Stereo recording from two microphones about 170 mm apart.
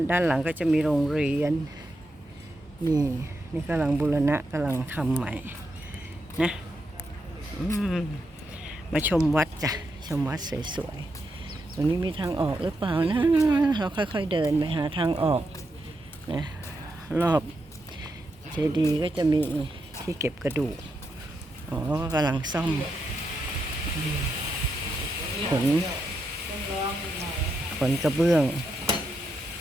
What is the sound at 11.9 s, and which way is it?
Speech, 30° right (ahead or behind).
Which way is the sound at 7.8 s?
Centre (ahead or behind).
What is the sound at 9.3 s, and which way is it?
Speech, 20° right (ahead or behind).